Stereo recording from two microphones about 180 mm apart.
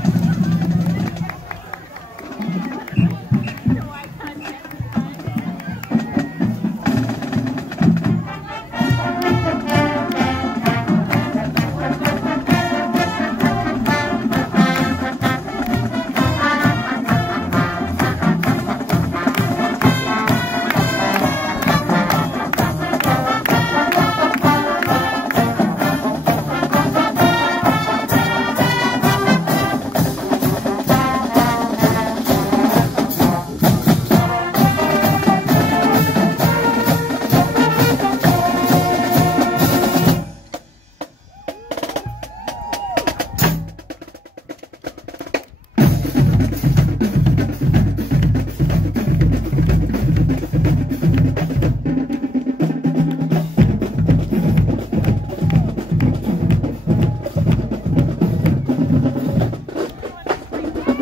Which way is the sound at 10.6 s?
20° left (ahead or behind).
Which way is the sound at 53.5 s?
45° right (ahead or behind).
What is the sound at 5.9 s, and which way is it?
Music, 15° left (ahead or behind).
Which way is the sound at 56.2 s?
35° right (ahead or behind).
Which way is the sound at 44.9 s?
65° right (ahead or behind).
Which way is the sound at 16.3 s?
Centre (ahead or behind).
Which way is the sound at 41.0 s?
35° right (ahead or behind).